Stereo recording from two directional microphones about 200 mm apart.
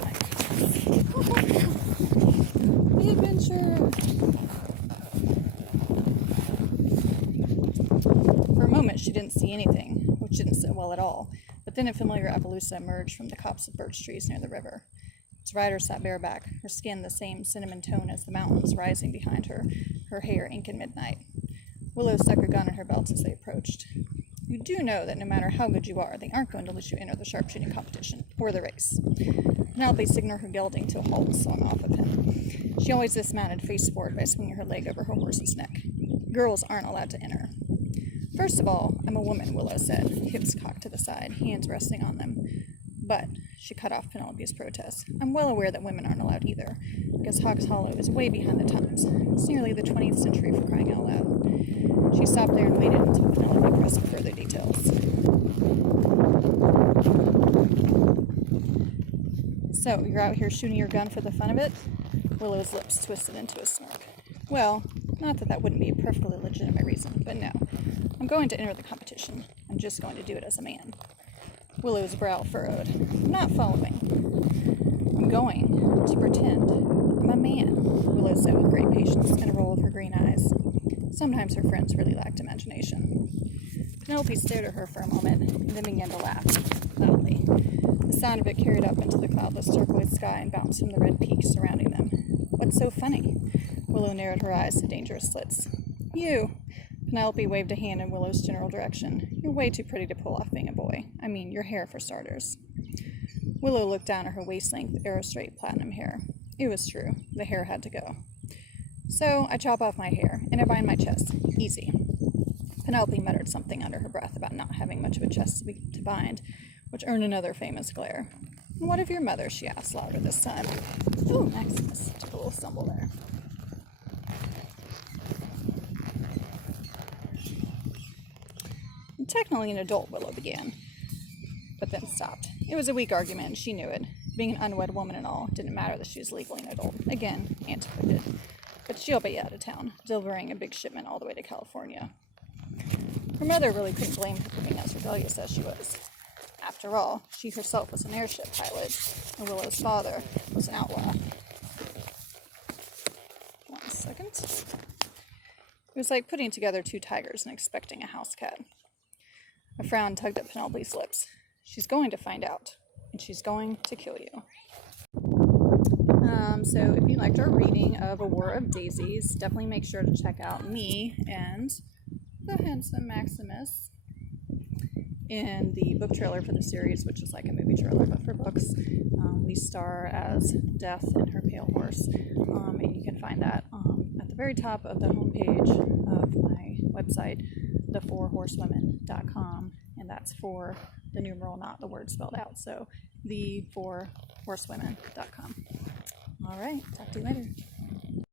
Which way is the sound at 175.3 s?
10° left (ahead or behind).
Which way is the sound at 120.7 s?
50° right (ahead or behind).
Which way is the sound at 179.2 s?
10° left (ahead or behind).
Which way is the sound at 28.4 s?
60° left (ahead or behind).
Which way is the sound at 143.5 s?
30° left (ahead or behind).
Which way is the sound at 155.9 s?
35° left (ahead or behind).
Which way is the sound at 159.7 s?
40° left (ahead or behind).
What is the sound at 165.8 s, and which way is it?
Speech, 15° left (ahead or behind).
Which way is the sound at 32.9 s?
50° left (ahead or behind).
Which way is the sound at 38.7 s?
45° left (ahead or behind).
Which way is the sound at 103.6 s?
35° left (ahead or behind).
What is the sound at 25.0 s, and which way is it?
Speech, 50° left (ahead or behind).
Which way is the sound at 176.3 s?
10° left (ahead or behind).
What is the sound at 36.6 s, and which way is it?
Speech, 50° left (ahead or behind).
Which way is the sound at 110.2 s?
40° left (ahead or behind).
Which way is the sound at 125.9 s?
50° right (ahead or behind).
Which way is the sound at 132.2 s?
25° left (ahead or behind).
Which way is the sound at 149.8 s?
25° left (ahead or behind).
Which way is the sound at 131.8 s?
30° left (ahead or behind).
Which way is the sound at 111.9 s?
40° left (ahead or behind).